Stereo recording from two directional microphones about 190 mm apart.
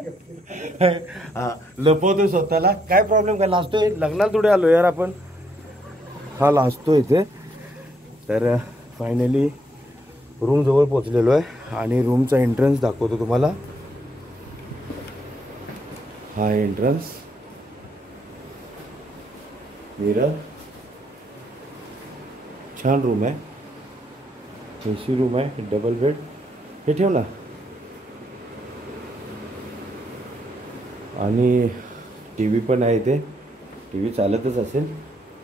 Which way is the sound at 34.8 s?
45° right (ahead or behind).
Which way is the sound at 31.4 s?
45° right (ahead or behind).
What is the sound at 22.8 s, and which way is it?
A man's voice, 45° right (ahead or behind).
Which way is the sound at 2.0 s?
45° right (ahead or behind).